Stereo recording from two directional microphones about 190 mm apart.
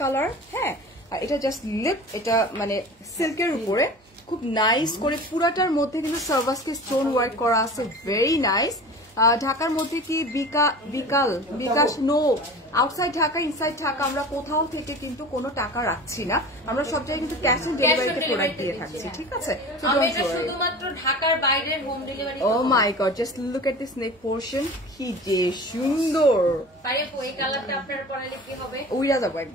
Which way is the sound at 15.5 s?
15° left (ahead or behind).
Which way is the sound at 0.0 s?
15° left (ahead or behind).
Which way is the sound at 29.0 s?
15° left (ahead or behind).